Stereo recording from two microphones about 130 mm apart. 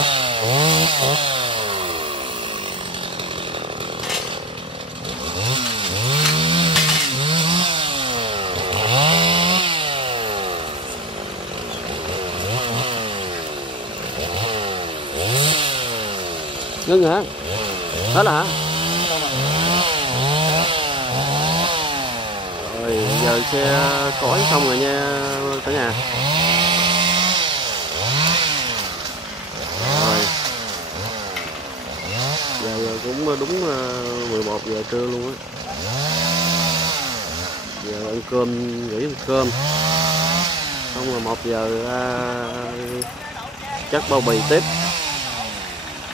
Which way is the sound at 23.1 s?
40° right (ahead or behind).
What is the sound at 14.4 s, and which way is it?
Chainsaw, 45° right (ahead or behind).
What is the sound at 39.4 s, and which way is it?
Chainsaw, 35° right (ahead or behind).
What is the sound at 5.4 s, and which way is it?
Chainsaw, 40° right (ahead or behind).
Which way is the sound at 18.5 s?
40° right (ahead or behind).